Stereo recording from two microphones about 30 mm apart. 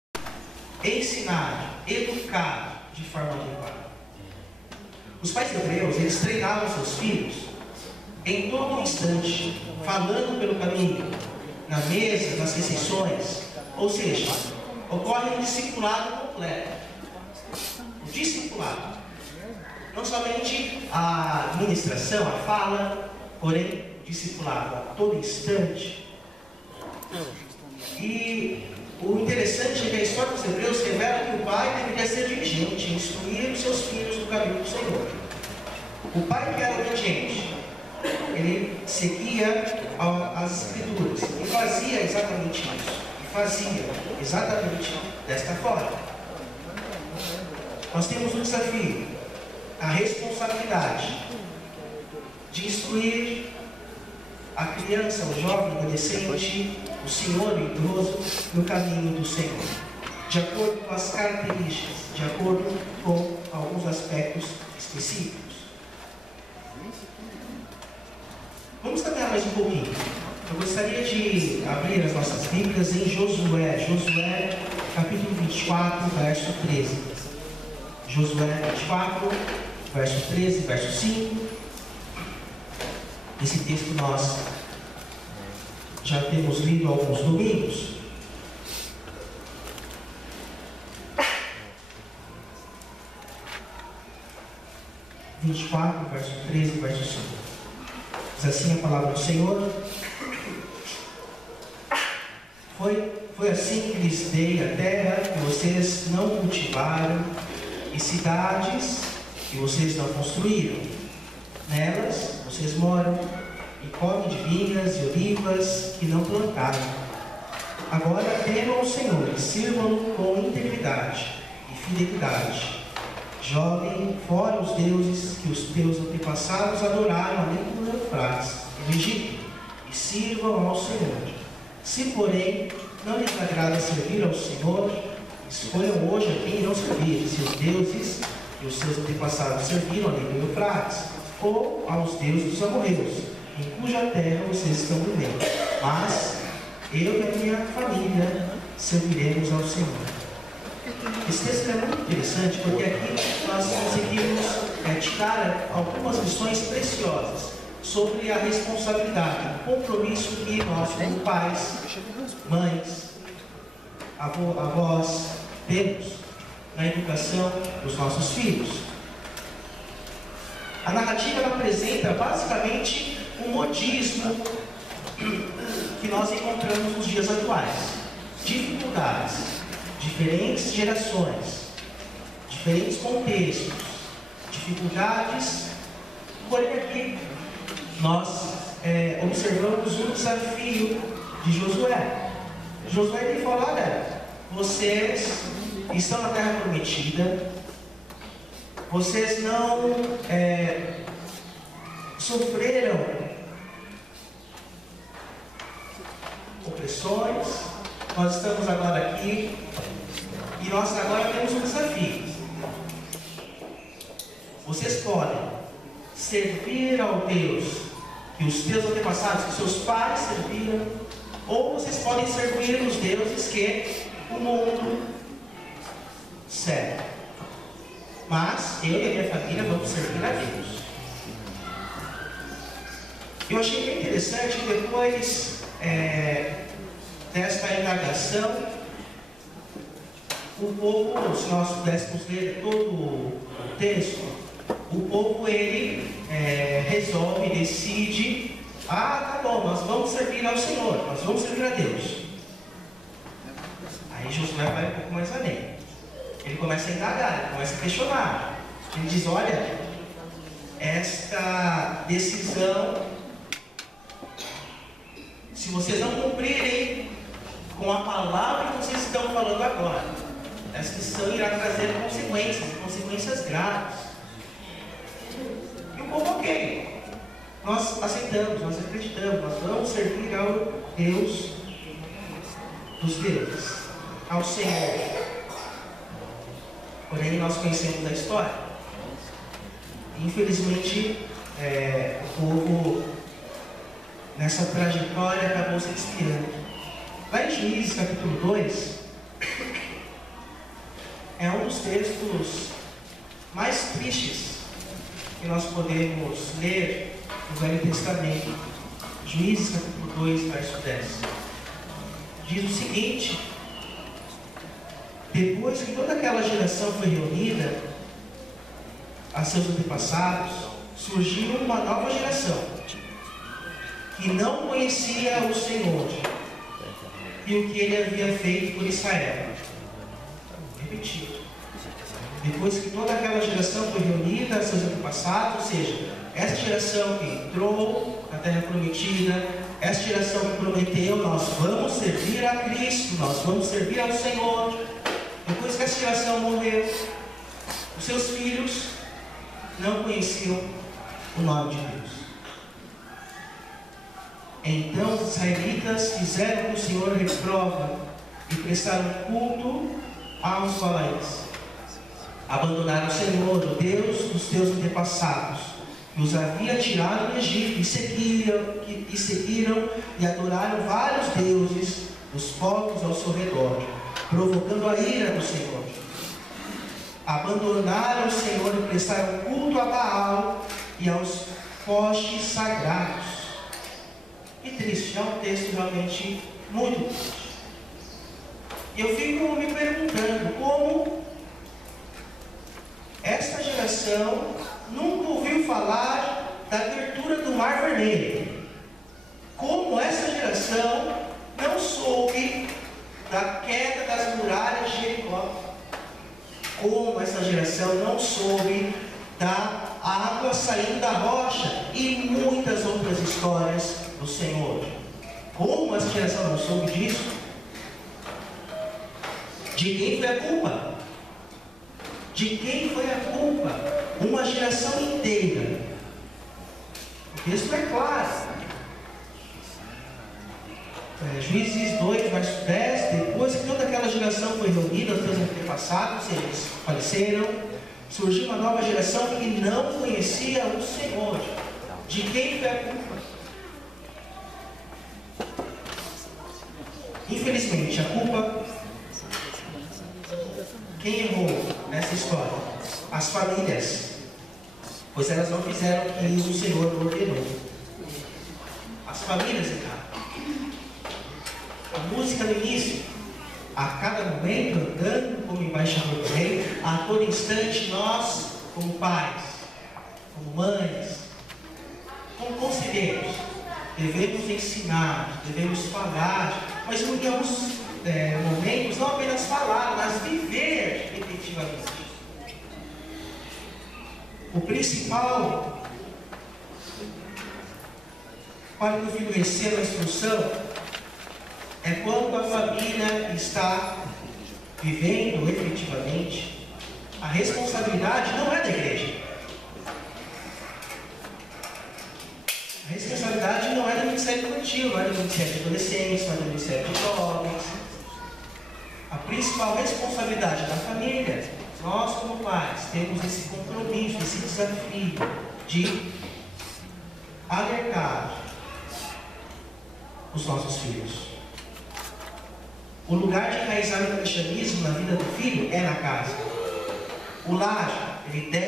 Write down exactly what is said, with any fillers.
ensinar, educar de forma adequada. Os pais hebreus, eles treinavam seus filhos em todo instante, falando pelo caminho, na mesa, nas refeições, ou seja, ocorre um discipulado completo. O discipulado. Não somente a ministração, a fala, porém o discipulado a todo instante. E o interessante é que a história dos hebreus revela que o pai deveria ser diligente em instruir os seus filhos no caminho do Senhor. O pai que era obediente, ele seguia as escrituras e fazia exatamente isso. E fazia exatamente desta forma. Nós temos um desafio, a responsabilidade de instruir a criança, o jovem, o adolescente, o senhor, o idoso, no caminho do Senhor, de acordo com as características, de acordo com alguns aspectos específicos. Vamos caminhar mais um pouquinho. Eu gostaria de abrir as nossas Bíblias em Josué, Josué capítulo vinte e quatro, verso treze. Josué vinte e quatro, verso treze, verso cinco. Esse texto nós já temos lido há alguns domingos. vinte e quatro, verso treze, verso cinco. Diz assim a palavra do Senhor. Foi, foi assim que lhes dei a terra que vocês não cultivaram, e cidades que vocês não construíram. Nelas vocês moram e comem de vinhas e olivas que não plantaram. Agora temam o Senhor e sirvam-no com integridade e fidelidade. Joguem fora os deuses que os teus antepassados adoraram além do Eufrates e do Egito, e sirvam ao Senhor. Se, porém, não lhes agrada servir ao Senhor, escolham hoje a quem irão servir, se os deuses que os seus antepassados serviram além do Eufrates, ou aos deuses dos amorreus, em cuja terra vocês estão vivendo. Mas eu e a minha família serviremos ao Senhor. Esse texto é muito interessante porque aqui nós conseguimos é, tirar algumas lições preciosas sobre a responsabilidade, o compromisso que nós, como pais, mães, avô, avós, temos na educação dos nossos filhos. A narrativa apresenta basicamente um modismo que nós encontramos nos dias atuais. Dificuldades, diferentes gerações, diferentes contextos, dificuldades. Porém aqui nós é, observamos um desafio de Josué. Josué ele fala, olha, vocês estão na terra prometida, vocês não é, sofreram opressões, nós estamos agora aqui e nós agora temos um desafio. Vocês podem servir ao Deus que os teus antepassados, que seus pais serviram, ou vocês podem servir os deuses que o mundo serve. Mas eu e a minha família vamos servir a Deus. Eu achei bem interessante que depois é, desta indagação, o povo, se nós pudéssemos ler todo o texto, o povo ele é, resolve, decide, ah, tá bom, nós vamos servir ao Senhor, nós vamos servir a Deus. Aí Josué vai um pouco mais além. Ele começa a indagar, ele começa a questionar. Ele diz, olha, esta decisão Se vocês não cumprirem com a palavra que vocês estão falando agora, essa lição irá trazer consequências, consequências graves. E o povo, ok. Nós aceitamos, nós acreditamos, nós vamos servir ao Deus dos deuses, ao Senhor. Porém, nós conhecemos a história. Infelizmente, é, o povo, nessa trajetória, acabou se desviando. Lá em Juízes, capítulo dois, é um dos textos mais tristes que nós podemos ler no Velho Testamento. Juízes, capítulo dois, verso dez. Diz o seguinte: depois que toda aquela geração foi reunida a seus antepassados, surgiu uma nova geração que não conhecia o Senhor e o que Ele havia feito por Israel. Repetido. Depois que toda aquela geração foi reunida a seus antepassados, ou seja, essa geração que entrou na Terra Prometida, essa geração que prometeu, nós vamos servir a Cristo, nós vamos servir ao Senhor. Depois que essa geração morreu, os seus filhos não conheciam o nome de Deus. Então os israelitas fizeram com o Senhor reprova e prestaram culto aos Balaíns. Abandonaram o Senhor, o Deus dos seus antepassados, que os havia tirado do Egito, e seguiram, e seguiram e adoraram vários deuses dos povos ao seu redor, provocando a ira do Senhor. Abandonaram o Senhor e prestaram culto a Baal e aos postes sagrados. E triste, é um texto realmente muito triste. E eu fico me perguntando como esta geração nunca ouviu falar da abertura do Mar Vermelho. Como essa geração não soube da queda das muralhas de Jericó. Como essa geração não soube da água saindo da rocha e muitas outras histórias do Senhor. Como essa geração não soube disso? De quem foi a culpa? De quem foi a culpa? Uma geração inteira. O texto é claro. É, Juízes dois, verso dez. Depois que toda aquela geração foi reunida, os seus antepassados, eles faleceram, surgiu uma nova geração que não conhecia o Senhor. De quem foi a culpa? Infelizmente, a culpa, quem errou nessa história? As famílias, pois elas não fizeram o que o Senhor ordenou. As famílias erraram. A música no início, a cada momento, andando como embaixador do rei, a todo instante nós, como pais, como mães, como conselheiros, devemos ensinar, devemos falar, mas em alguns é, momentos não apenas falar, mas viver efetivamente. O principal para que o filho receba a instrução é quando a família está vivendo efetivamente. A responsabilidade não é da igreja. A responsabilidade não é do Ministério Infantil, não é do Ministério de Adolescência, não é do Ministério de Jovens. A principal responsabilidade da família, nós como pais, temos esse compromisso, esse desafio de alertar os nossos filhos. O lugar de enraizar o cristianismo na vida do filho é na casa. O lar, ele deve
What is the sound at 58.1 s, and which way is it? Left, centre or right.
Speech, right.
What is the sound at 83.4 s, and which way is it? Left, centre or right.
Speech, centre.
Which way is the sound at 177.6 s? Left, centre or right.
Centre.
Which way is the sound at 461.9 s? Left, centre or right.
Centre.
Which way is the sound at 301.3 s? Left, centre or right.
Centre.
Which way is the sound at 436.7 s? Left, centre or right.
Centre.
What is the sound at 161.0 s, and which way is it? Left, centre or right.
A man's voice, centre.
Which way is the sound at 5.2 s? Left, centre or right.
Centre.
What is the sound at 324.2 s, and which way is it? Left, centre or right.
A man's voice, centre.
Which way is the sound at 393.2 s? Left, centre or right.
Centre.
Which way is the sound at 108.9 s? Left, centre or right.
Centre.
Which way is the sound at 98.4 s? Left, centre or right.
Centre.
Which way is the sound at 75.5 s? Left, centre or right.
Centre.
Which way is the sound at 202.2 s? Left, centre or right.
Centre.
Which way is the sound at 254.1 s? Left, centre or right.
Centre.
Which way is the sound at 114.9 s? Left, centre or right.
Centre.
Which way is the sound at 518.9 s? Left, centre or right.
Centre.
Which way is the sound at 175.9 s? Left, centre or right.
Centre.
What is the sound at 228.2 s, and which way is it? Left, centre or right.
Speech, centre.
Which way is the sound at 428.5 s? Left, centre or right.
Centre.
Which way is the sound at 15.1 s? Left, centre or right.
Centre.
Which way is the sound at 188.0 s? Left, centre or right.
Centre.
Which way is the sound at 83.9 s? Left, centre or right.
Centre.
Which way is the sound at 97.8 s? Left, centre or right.
Centre.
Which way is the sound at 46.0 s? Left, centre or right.
Centre.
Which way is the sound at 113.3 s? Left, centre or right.
Centre.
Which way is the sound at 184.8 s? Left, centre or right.
Centre.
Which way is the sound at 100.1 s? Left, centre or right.
Centre.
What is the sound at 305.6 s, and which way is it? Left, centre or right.
A man's voice, centre.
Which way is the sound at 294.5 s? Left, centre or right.
Centre.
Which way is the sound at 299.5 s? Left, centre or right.
Centre.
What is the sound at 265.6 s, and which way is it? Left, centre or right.
Speech, centre.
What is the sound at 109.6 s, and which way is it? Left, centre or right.
A man's voice, centre.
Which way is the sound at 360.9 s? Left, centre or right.
Centre.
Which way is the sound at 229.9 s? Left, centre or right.
Centre.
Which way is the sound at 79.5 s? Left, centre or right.
Centre.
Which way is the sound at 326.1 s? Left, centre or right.
Centre.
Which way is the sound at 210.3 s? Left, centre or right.
Centre.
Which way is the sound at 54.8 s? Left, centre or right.
Centre.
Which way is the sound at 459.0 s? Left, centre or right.
Centre.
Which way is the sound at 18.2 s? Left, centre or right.
Centre.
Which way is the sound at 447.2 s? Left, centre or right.
Centre.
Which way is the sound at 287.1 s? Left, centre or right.
Centre.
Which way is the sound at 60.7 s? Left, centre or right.
Centre.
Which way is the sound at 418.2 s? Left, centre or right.
Centre.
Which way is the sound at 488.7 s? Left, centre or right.
Centre.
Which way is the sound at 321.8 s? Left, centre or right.
Centre.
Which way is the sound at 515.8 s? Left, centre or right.
Centre.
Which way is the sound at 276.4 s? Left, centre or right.
Centre.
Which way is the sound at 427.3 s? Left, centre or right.
Centre.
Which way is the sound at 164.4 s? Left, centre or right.
Centre.